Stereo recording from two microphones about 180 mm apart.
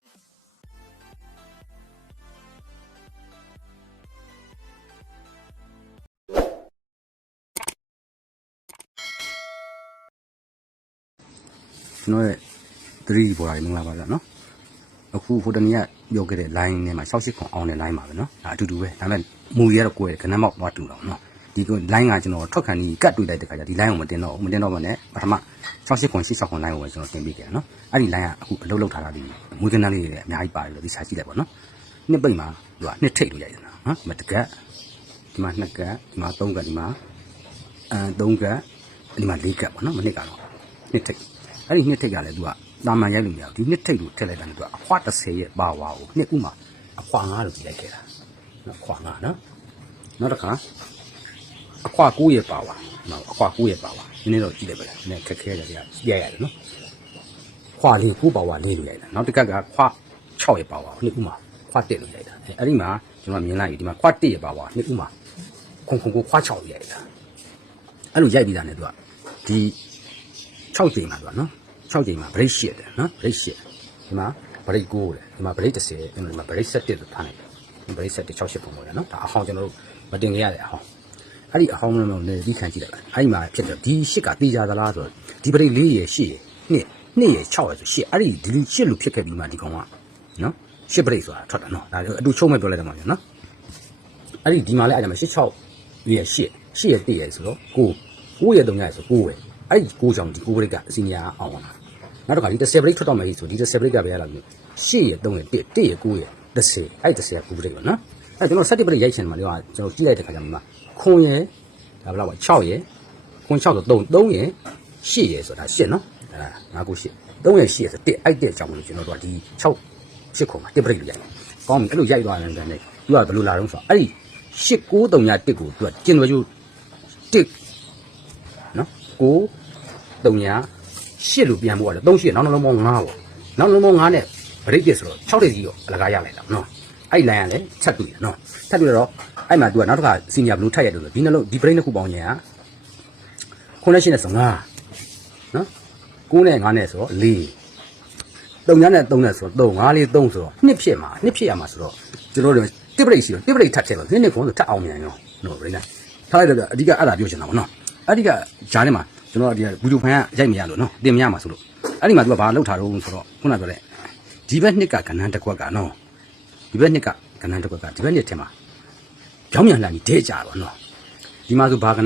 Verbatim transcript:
ကျွန်တော်ရဲ့threeပေါ်လာပြီမင်္ဂလာပါဗျာနော်အခုဖိုတနီကပြောခဲ့တဲ့ line နဲ့မှာsixty-sixခုအောင်တဲ့ line ပါပဲနော်ဒါအတူတူပဲဒါပေမဲ့မူကြီးကတော့ကိုယ်ကနန်းမောက်သွားတူတော့နော်ဒီ line ကကျွန်တော်ထွက်ခံကြီးကတ်တွေ့လိုက်တဲ့ခါကျဒီ line ကိုမတင်တော့မတင်တော့မှလည်းပထမsixty-sixခုeighty-sixခု line ကိုပဲကျွန်တော်တင်ပေးခဲ့တယ်နော်အဲ့ဒီ line ကအခုအလုပ်လုပ်ထားတာဒီမွေးကနန်းလေးတွေအများကြီးပါတယ်လို့ဒီစာကြည့်လိုက်ပါနော်နှစ်ပိတ်မှာသူကနှစ်ထိတ်လို့ရိုက်တယ်နော်မတကက်ဒီမှာနှစ်ကက်ဒီမှာသုံးကက်ဒီမှာအဲသုံးကက်ဒီမှာလေးကက်ပေါ့နော်မနှစ်ကတော့နှစ်ထိတ်အဲ့ဒီနှစ်ထိတ်ကလည်းသူကတာမန်ရိုက်လို့မရဘူးဒီနှစ်ထိတ်ကိုထည့်လိုက်တာနဲ့သူကအခွthirtyရဲ့ပါဝါကိုနှစ်ခုမှာအခွfiveလို့ကြည့်လိုက်ခဲ့တာနော်အခွfiveနော်နောက်တစ်ခါအခွnineရဲ့ပါဝါနော်အခွnineရဲ့ပါဝါနည်းနည်းတော့ကြည့်လိုက်ပါလားနည်းခက်ခဲကြတယ်ပြရရတယ်နော်ခွfourလေးfourပါဝါလေးလို့ရိုက်တာနောက်တစ်ခါကခွsixရဲ့ပါဝါနှစ်ခုမှာခွoneလို့ရိုက်တာအဲ့ဒီမှာကျွန်တော်မြင်လိုက်ပြီဒီမှာခွoneရဲ့ပါဝါနှစ်ခုမှာခုံခုံကိုခွsixရိုက်တာအဲ့လိုရိုက်ပြီးတာနဲ့သူကဒီsixကြိမ်မှာသူကနော်sixကြိမ်မှာ break ရှစ်တယ်နော် break ရှစ်ဒီမှာ break nineတယ်ဒီမှာ break tenဒီမှာ break sevenလို့ထားလိုက်တယ် break seven sixty-sixပုံပေါ်တယ်နော်ဒါအဟောင်းကျွန်တော်တို့မတင်ခဲ့ရတဲ့အဟောင်းအဲ့ဒီအဟောင်းလုံးလုံးလည်းဒီခံကြည့်လိုက်ပါအဲ့ဒီမှာဖြစ်တယ်ဒီရှစ်ကတေးကြသလားဆိုတော့ဒီ break fourရယ်eightရယ်two twoရယ်sixရယ်ဆိုeightအဲ့ဒီဒီရှစ်လို့ဖြစ်ခဲ့ပြီးမှဒီကောင်ကနော်eight 8 break ဆိုတာထွက်တာနော်ဒါအတူချုံမဲ့ပြောလိုက်တယ်မှာနော်အဲ့ဒီဒီမှာလည်းအဲ့ဒါမှာeight sixရယ်eight eightရယ်oneရယ်ဆိုတော့nine nineရယ်threeရယ်ဆိုnineပဲအဲ့ဒီnineကြောင့်ဒီnine ဘရိတ်ကအစီနီယာအောင်လာနောက်တစ်ခါဒီten ဘရိတ်ထွက်တော့မယ်ဆိုဒီten ဘရိတ်ကပဲရလာပြီeightရယ်threeရယ်one oneရယ်nineရယ်tenအဲ့ဒီtenကnineဘရိတ်ပါနော်အဲ့ကျွန်တော်sevenဘရိတ်ရိုက်ချင်တယ်မှာလေကျွန်တော်ကြည့်လိုက်တဲ့ခါကျမှခွန်ရယ်ဒါဘယ်လောက်ပါsixရယ်ခွန်sixဆိုthree 3ရယ်eightရယ်ဆိုတာeightနော်အဲfive eight threeရယ်eightရယ်ဆိုoneအဲ့တဲ့ကြောင့်မလို့ကျွန်တော်တို့ကဒီsix eightခုမှာoneဘရိတ်လို့ရိုက်တယ်ကောင်းပြီအဲ့လိုရိုက်သွားတယ်တဲ့သူကဘယ်လိုလာတော့ဆိုအဲ့ဒီeight nine three oneကိုသူကကျင်သွေးကျိုးoneနော်nine three eightလို့ပြန်ဖို့ရတယ်three eightနောက်နှလုံးပေါင်းfiveပေါ့နောက်နှလုံးပေါင်းfiveနဲ့ဗရိတ်ပြဆိုတော့sixတက်ကြီးရောအလကားရလိုက်တာနော်အဲ့ line ကလည်းချက်တွေ့တယ်နော်ထပ်တွေ့တော့အဲ့မှာ तू ကနောက်တစ်ခါ senior ဘလူးထပ်ရတယ်ဆိုဒီနှလုံးဒီ break နှစ်ခုပေါင်းရင်ကconnection နဲ့ဆိုfiveနော်nineနဲ့fiveနဲ့ဆိုတော့four threeနဲ့threeနဲ့ဆိုတော့five four threeဆိုတော့twoဖြစ်မှာtwoဖြစ်ရမှာဆိုတော့ကျွန်တော်တို့တစ် break ရှိတော့တစ် break ထပ်ထည့်တော့နှစ်နှစ်ခုဆိုထပ်အောင်မြန်ရောနော် break နဲ့ထားလိုက်တော့အဓိကအဲ့ဒါပြောချင်တာပေါ့နော်အဓိကဂျားထဲမှာကျွန်တော်ဒီဗီဒီယိုဖိုင်ကရိုက်မရလို့နော်တင်မရမှာဆိုလို့အဲ့ဒီမှာ तू ကဘာလောက်ထားတော့ဆိုတော့ခုနပြောတဲ့ဒီဘက်နှစ်ကကဏ္ဍတစ်ခွက်ကနော်ဒီဘက်နှစ်ကကဏ္ဍတစ်ခွက်ကဒီဘက်နှစ်ထဲမှာကြောင်းမြန်လာပြီးဒဲကြတော့နော်ဒီမှာဆိုဘာကဏ္ဍ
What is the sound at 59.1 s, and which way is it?
Speech, 5° right (ahead or behind).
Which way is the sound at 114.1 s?
20° left (ahead or behind).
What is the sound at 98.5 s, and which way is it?
Speech, 15° right (ahead or behind).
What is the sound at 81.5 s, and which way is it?
Speech, 20° right (ahead or behind).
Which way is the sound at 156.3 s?
15° right (ahead or behind).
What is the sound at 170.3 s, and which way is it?
Speech, centre (ahead or behind).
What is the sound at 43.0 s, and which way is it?
Speech, 15° right (ahead or behind).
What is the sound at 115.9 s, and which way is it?
Speech, 5° right (ahead or behind).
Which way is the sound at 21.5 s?
15° right (ahead or behind).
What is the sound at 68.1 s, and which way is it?
Speech, 20° right (ahead or behind).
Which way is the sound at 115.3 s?
15° right (ahead or behind).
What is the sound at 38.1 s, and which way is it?
Speech, 20° right (ahead or behind).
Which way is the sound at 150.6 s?
5° left (ahead or behind).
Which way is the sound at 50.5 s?
15° right (ahead or behind).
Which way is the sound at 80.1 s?
25° right (ahead or behind).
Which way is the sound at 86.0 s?
15° right (ahead or behind).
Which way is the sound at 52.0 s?
5° right (ahead or behind).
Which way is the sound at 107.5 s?
15° right (ahead or behind).